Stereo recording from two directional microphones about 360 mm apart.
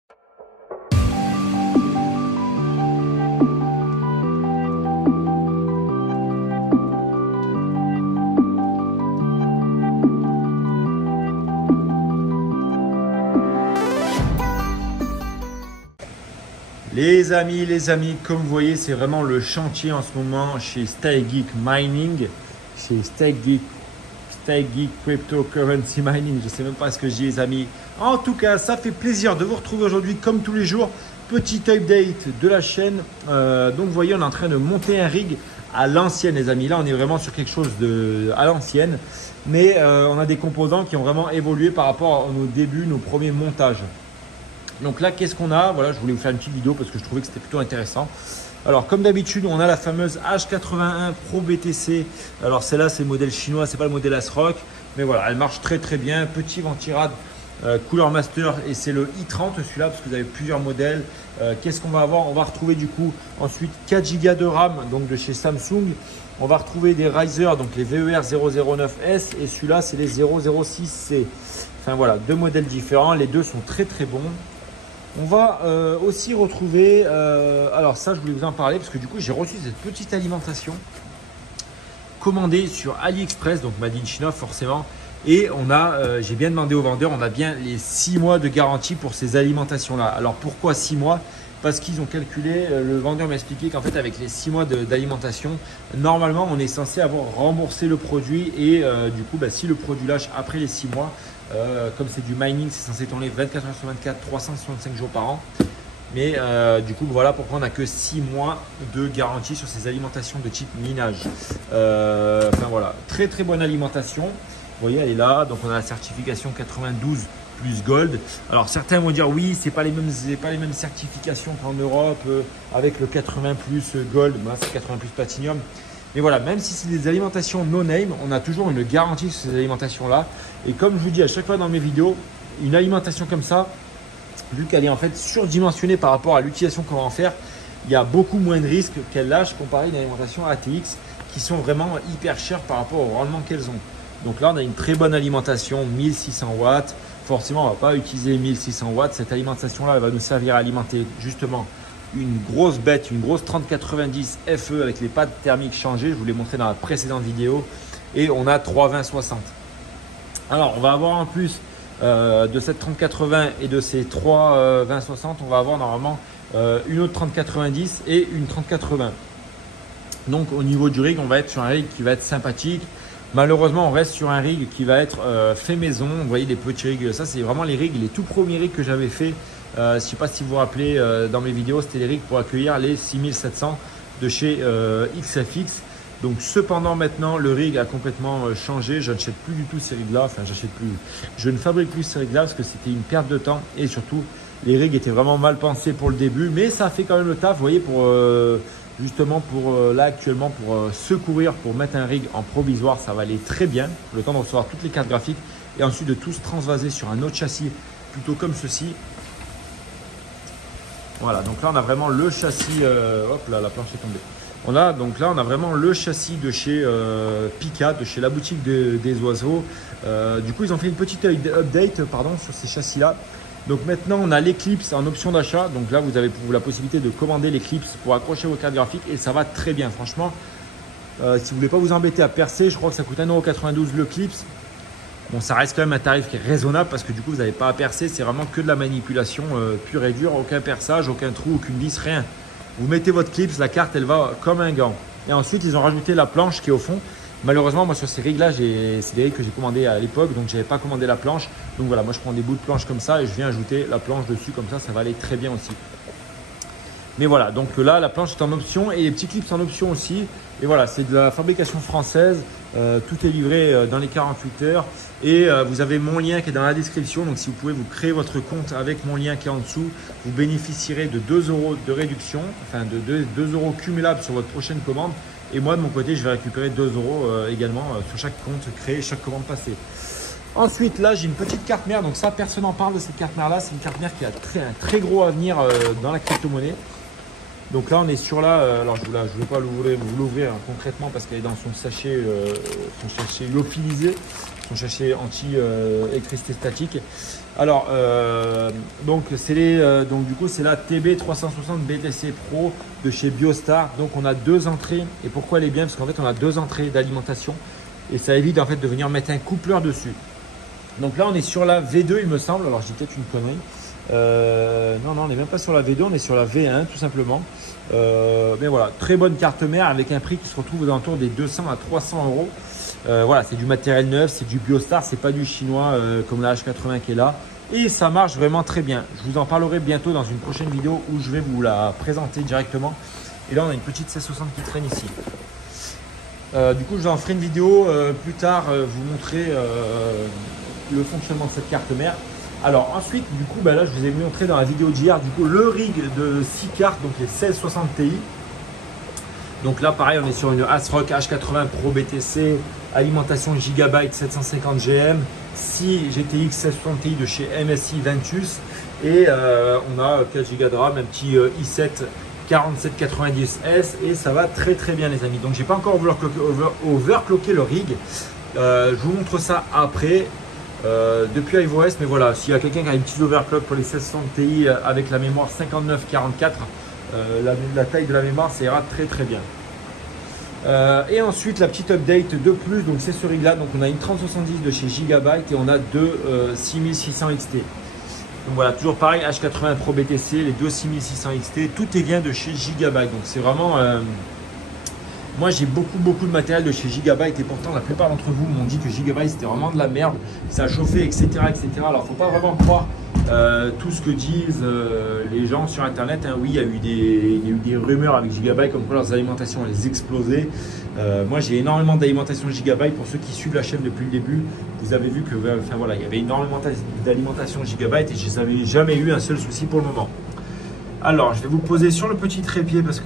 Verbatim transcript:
Les amis, les amis, comme vous voyez, c'est vraiment le chantier en ce moment chez StyleGeek Mining, chez StyleGeek, StyleGeek Cryptocurrency Mining. Je ne sais même pas ce que je dis, les amis. En tout cas, ça fait plaisir de vous retrouver aujourd'hui, comme tous les jours. Petit update de la chaîne. Euh, donc, vous voyez, on est en train de monter un rig à l'ancienne, les amis. Là, on est vraiment sur quelque chose de à l'ancienne, mais euh, on a des composants qui ont vraiment évolué par rapport à nos débuts, nos premiers montages. Donc là, qu'est-ce qu'on a? Voilà, je voulais vous faire une petite vidéo parce que je trouvais que c'était plutôt intéressant. Alors, comme d'habitude, on a la fameuse H quatre-vingt-un Pro B T C. Alors, celle-là, c'est le modèle chinois, c'est pas le modèle ASRock. Mais voilà, elle marche très très bien. Petit ventirad euh, couleur master et c'est le i trente, celui-là, parce que vous avez plusieurs modèles. Euh, qu'est-ce qu'on va avoir? On va retrouver du coup ensuite quatre giga de RAM, donc de chez Samsung. On va retrouver des risers, donc les V E R zéro zéro neuf S et celui-là, c'est les zéro zéro six C. Enfin voilà, deux modèles différents. Les deux sont très très bons. On va euh, aussi retrouver, euh, alors ça je voulais vous en parler parce que du coup j'ai reçu cette petite alimentation commandée sur AliExpress, donc made in China forcément. Et on a, euh, j'ai bien demandé au vendeur, on a bien les six mois de garantie pour ces alimentations-là. Alors pourquoi six mois? Parce qu'ils ont calculé, euh, le vendeur m'a expliqué qu'en fait avec les six mois d'alimentation, normalement on est censé avoir remboursé le produit et euh, du coup bah, si le produit lâche après les six mois, Euh, comme c'est du mining, c'est censé tourner vingt-quatre heures sur vingt-quatre, trois cent soixante-cinq jours par an. Mais euh, du coup, voilà pourquoi on n'a que six mois de garantie sur ces alimentations de type minage. Euh, enfin voilà, très très bonne alimentation. Vous voyez, elle est là. Donc on a la certification quatre-vingt-douze plus Gold. Alors certains vont dire oui, c'est pas les mêmes, c'est pas les mêmes certifications qu'en Europe euh, avec le quatre-vingts plus Gold. Moi, c'est quatre-vingts plus Platinum. Mais voilà, même si c'est des alimentations no-name, on a toujours une garantie sur ces alimentations-là. Et comme je vous dis à chaque fois dans mes vidéos, une alimentation comme ça, vu qu'elle est en fait surdimensionnée par rapport à l'utilisation qu'on va en faire, il y a beaucoup moins de risques qu'elle lâche comparé à une alimentation A T X qui sont vraiment hyper chères par rapport au rendement qu'elles ont. Donc là, on a une très bonne alimentation, mille six cents watts. Forcément, on ne va pas utiliser mille six cents watts. Cette alimentation-là, elle va nous servir à alimenter justement une grosse bête, une grosse trente quatre-vingt-dix F E avec les pads thermiques changées. Je vous l'ai montré dans la précédente vidéo. Et on a trois vingt soixante. Alors, on va avoir en plus euh, de cette trente quatre-vingts et de ces trois vingt soixante, on va avoir normalement euh, une autre trente quatre-vingt-dix et une trente quatre-vingts. Donc, au niveau du rig, on va être sur un rig qui va être sympathique. Malheureusement, on reste sur un rig qui va être euh, fait maison. Vous voyez les petits rigs, ça c'est vraiment les rigs, les tout premiers rigs que j'avais fait. Euh, je ne sais pas si vous vous rappelez euh, dans mes vidéos, c'était les rigs pour accueillir les six mille sept cents de chez euh, X F X. Donc cependant maintenant le rig a complètement euh, changé. Je n'achète plus du tout ces rigs là. Enfin j'achète plus. Je ne fabrique plus ces rigs là parce que c'était une perte de temps et surtout les rigs étaient vraiment mal pensés pour le début. Mais ça a fait quand même le taf. Vous voyez pour euh, justement pour euh, là actuellement pour euh, secourir, pour mettre un rig en provisoire, ça va aller très bien. Le temps de recevoir toutes les cartes graphiques et ensuite de tous transvaser sur un autre châssis plutôt comme ceci. Voilà, donc là on a vraiment le châssis, euh, hop là la planche est tombée. On a donc là on a vraiment le châssis de chez euh, Pika, de chez la boutique de, des oiseaux. Euh, du coup ils ont fait une petite update pardon sur ces châssis là. Donc maintenant on a l'Eclipse en option d'achat. Donc là vous avez pour vous la possibilité de commander l'Eclipse pour accrocher vos cartes graphiques et ça va très bien. Franchement Euh, si vous ne voulez pas vous embêter à percer, je crois que ça coûte un euro quatre-vingt-douze le clips. Bon, ça reste quand même un tarif qui est raisonnable parce que du coup, vous n'avez pas à percer. C'est vraiment que de la manipulation euh, pure et dure. Aucun perçage, aucun trou, aucune vis, rien. Vous mettez votre clips, la carte, elle va comme un gant. Et ensuite, ils ont rajouté la planche qui est au fond. Malheureusement, moi, sur ces rigues-là, c'est des rigues que j'ai commandées à l'époque. Donc, je n'avais pas commandé la planche. Donc, voilà, moi, je prends des bouts de planche comme ça et je viens ajouter la planche dessus. Comme ça, ça va aller très bien aussi. Mais voilà, donc là, la planche est en option et les petits clips en option aussi. Et voilà, c'est de la fabrication française. Euh, tout est livré euh, dans les quarante-huit heures. Et euh, vous avez mon lien qui est dans la description. Donc, si vous pouvez vous créer votre compte avec mon lien qui est en dessous, vous bénéficierez de deux euros de réduction, enfin de deux euros cumulables sur votre prochaine commande. Et moi, de mon côté, je vais récupérer deux euros euh, également euh, sur chaque compte créé, chaque commande passée. Ensuite, là, j'ai une petite carte mère. Donc ça, personne n'en parle de cette carte mère-là. C'est une carte mère qui a très, un très gros avenir euh, dans la crypto-monnaie. Donc là, on est sur là. Euh, alors, je ne vais pas vous l'ouvrir hein, concrètement parce qu'elle est dans son sachet, euh, son sachet lyophilisé, son sachet anti-électricité euh, statique. Alors, euh, donc, c'est les, euh, donc du coup, c'est la T B trois cent soixante B T C Pro de chez Biostar. Donc, on a deux entrées. Et pourquoi elle est bien? Parce qu'en fait, on a deux entrées d'alimentation et ça évite en fait de venir mettre un coupleur dessus. Donc là, on est sur la V deux, il me semble. Alors, je dis peut-être une connerie. Euh, non, non, on n'est même pas sur la V deux, on est sur la V un tout simplement. Euh, mais voilà, très bonne carte mère avec un prix qui se retrouve aux alentours des deux cents à trois cents euros. Euh, voilà, c'est du matériel neuf, c'est du Biostar, c'est pas du chinois euh, comme la H quatre-vingts qui est là. Et ça marche vraiment très bien. Je vous en parlerai bientôt dans une prochaine vidéo où je vais vous la présenter directement. Et là, on a une petite seize soixante qui traîne ici. Euh, du coup, je vous en ferai une vidéo euh, plus tard, euh, vous montrer euh, le fonctionnement de cette carte mère. Alors ensuite, du coup, bah là, je vous ai montré dans la vidéo d'hier, du coup, le rig de six cartes, donc les seize soixante Ti. Donc là, pareil, on est sur une ASRock H quatre-vingts Pro B T C, alimentation Gigabyte sept cent cinquante G M, six G T X seize soixante Ti de chez M S I Ventus et euh, on a quatre giga de RAM, un petit euh, i sept quarante-sept quatre-vingt-dix S et ça va très très bien les amis. Donc j'ai pas encore overclocké, over, overclocké le rig, euh, je vous montre ça après. Euh, depuis iOS, mais voilà, s'il y a quelqu'un qui a une petite overclock pour les seize soixante Ti avec la mémoire cinquante-neuf quarante-quatre, euh, la, la taille de la mémoire, ça ira très très bien. Euh, et ensuite, la petite update de plus, donc c'est ce rig là, donc on a une trente soixante-dix de chez Gigabyte et on a deux euh, six mille six cents X T. Donc voilà, toujours pareil, H quatre-vingts Pro B T C, les deux six mille six cents X T, tout est bien de chez Gigabyte. Donc c'est vraiment... Euh, Moi, j'ai beaucoup, beaucoup de matériel de chez Gigabyte et pourtant, la plupart d'entre vous m'ont dit que Gigabyte, c'était vraiment de la merde. Ça chauffait, et cetera, et cetera. Alors, il ne faut pas vraiment croire euh, tout ce que disent euh, les gens sur Internet. Hein. Oui, il y a eu des, il y a eu des rumeurs avec Gigabyte comme quoi leurs alimentations, elles explosaient. Euh, moi, j'ai énormément d'alimentation Gigabyte. Pour ceux qui suivent la chaîne depuis le début, vous avez vu que, enfin, voilà, il y avait énormément d'alimentation Gigabyte et je n'avais jamais eu un seul souci pour le moment. Alors, je vais vous poser sur le petit trépied parce que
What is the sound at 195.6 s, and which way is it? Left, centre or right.
Speech, centre.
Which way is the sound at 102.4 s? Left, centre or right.
Centre.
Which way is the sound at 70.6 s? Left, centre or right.
Centre.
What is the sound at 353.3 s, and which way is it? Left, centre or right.
Speech, centre.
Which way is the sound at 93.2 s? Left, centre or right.
Centre.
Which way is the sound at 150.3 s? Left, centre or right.
Right.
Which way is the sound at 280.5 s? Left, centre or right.
Centre.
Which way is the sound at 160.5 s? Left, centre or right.
Centre.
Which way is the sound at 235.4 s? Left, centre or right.
Centre.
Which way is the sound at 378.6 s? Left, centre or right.
Centre.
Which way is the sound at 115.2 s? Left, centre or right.
Centre.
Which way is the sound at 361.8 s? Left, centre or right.
Centre.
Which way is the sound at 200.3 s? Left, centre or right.
Right.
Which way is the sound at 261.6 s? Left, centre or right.
Centre.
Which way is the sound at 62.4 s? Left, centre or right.
Centre.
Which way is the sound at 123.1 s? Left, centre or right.
Centre.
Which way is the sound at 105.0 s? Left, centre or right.
Centre.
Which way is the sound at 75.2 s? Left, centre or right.
Right.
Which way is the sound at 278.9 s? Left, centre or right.
Centre.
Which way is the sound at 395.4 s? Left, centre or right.
Centre.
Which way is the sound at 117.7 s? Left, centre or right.
Centre.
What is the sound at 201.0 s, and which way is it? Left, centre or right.
Speech, centre.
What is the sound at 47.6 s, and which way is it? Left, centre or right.
A man's voice, centre.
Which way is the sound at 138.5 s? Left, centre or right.
Centre.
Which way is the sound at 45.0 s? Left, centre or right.
Centre.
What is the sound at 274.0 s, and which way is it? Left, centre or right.
Speech, centre.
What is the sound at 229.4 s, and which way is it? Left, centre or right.
A man's voice, centre.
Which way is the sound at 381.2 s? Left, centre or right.
Centre.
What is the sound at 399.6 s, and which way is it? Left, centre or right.
A man's voice, centre.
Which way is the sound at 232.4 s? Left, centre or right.
Centre.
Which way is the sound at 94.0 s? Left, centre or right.
Centre.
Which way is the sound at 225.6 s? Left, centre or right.
Right.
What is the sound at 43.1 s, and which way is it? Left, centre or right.
Speech, right.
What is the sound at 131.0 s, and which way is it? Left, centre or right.
A man's voice, centre.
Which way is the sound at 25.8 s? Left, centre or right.
Centre.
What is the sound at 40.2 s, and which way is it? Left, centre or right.
A man's voice, centre.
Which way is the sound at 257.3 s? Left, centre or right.
Centre.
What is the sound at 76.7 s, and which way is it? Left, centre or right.
A man's voice, centre.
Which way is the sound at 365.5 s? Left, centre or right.
Centre.